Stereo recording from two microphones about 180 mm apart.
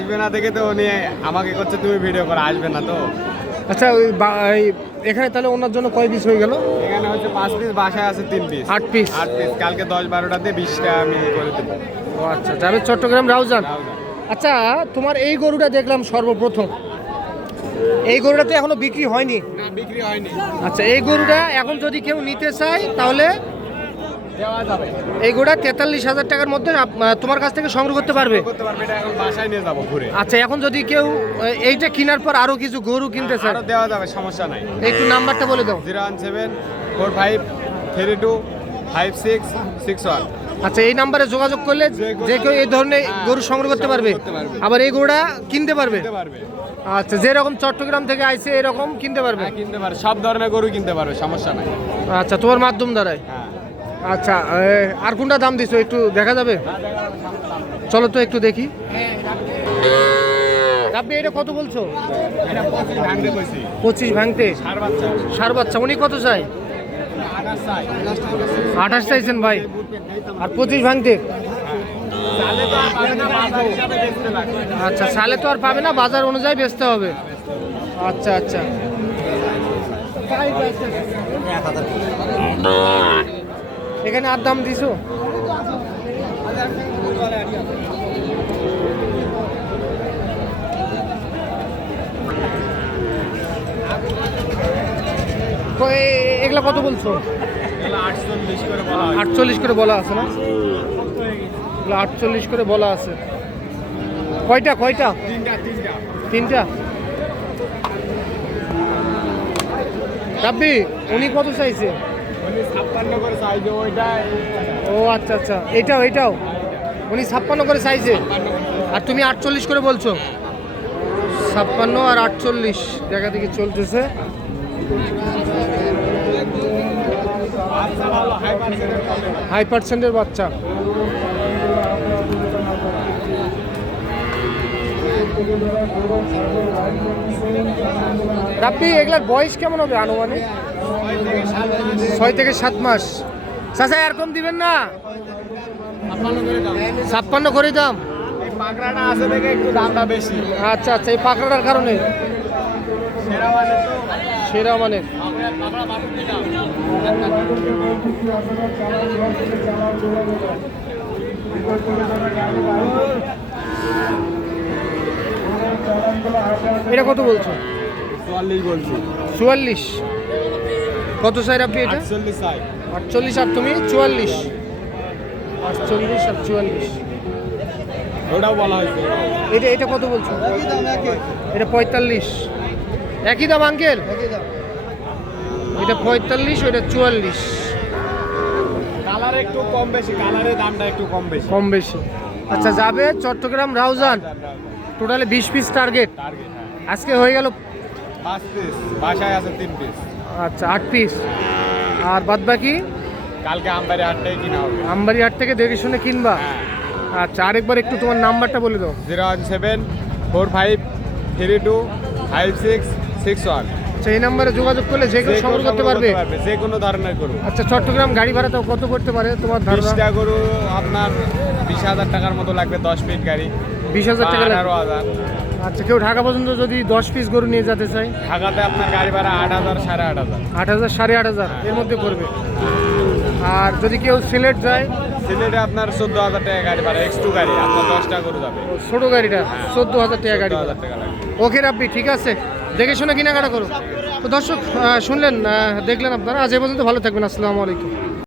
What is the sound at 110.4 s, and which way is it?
Speech, centre (ahead or behind).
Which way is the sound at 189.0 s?
20° right (ahead or behind).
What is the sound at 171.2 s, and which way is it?
Speech, centre (ahead or behind).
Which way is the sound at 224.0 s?
10° left (ahead or behind).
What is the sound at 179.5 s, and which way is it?
Speech, 10° left (ahead or behind).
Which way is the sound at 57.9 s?
5° left (ahead or behind).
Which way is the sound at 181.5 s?
10° left (ahead or behind).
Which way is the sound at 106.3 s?
10° left (ahead or behind).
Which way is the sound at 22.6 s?
Centre (ahead or behind).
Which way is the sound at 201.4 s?
65° left (ahead or behind).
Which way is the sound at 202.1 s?
15° left (ahead or behind).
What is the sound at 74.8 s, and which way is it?
Speech, 5° left (ahead or behind).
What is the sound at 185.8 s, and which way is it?
A man's voice, 5° right (ahead or behind).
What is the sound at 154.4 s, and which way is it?
Speech, 10° left (ahead or behind).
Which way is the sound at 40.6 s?
5° left (ahead or behind).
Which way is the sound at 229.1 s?
Centre (ahead or behind).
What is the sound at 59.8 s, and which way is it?
Moo, 25° left (ahead or behind).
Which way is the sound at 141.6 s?
65° left (ahead or behind).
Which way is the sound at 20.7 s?
10° left (ahead or behind).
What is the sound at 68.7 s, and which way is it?
A woman's voice, 5° left (ahead or behind).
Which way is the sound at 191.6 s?
10° left (ahead or behind).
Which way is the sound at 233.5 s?
15° left (ahead or behind).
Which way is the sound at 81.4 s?
15° left (ahead or behind).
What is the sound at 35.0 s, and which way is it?
A man's voice, centre (ahead or behind).